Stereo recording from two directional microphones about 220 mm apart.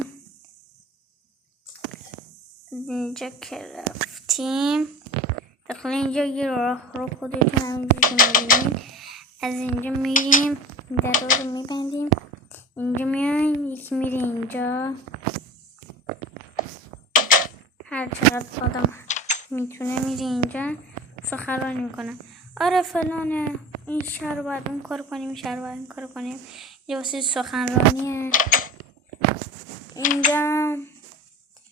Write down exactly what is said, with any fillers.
اینجا که رفتیم داخل اینجا یه راه رو خودتون همینجوری که میبینید از اینجا میریم در رو میبندیم اینجا میایم یکی میره اینجا هر چقدر آدم میتونه میره اینجا سخنرانی میکنه آره فلانه این شهر رو باید اون کار کنیم این شهر رو باید این کار کنیم یه واسه سخنرانیه اینجا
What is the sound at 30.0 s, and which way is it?
Child singing, 35° left (ahead or behind).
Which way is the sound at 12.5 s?
10° left (ahead or behind).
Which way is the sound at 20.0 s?
Centre (ahead or behind).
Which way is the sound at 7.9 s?
40° left (ahead or behind).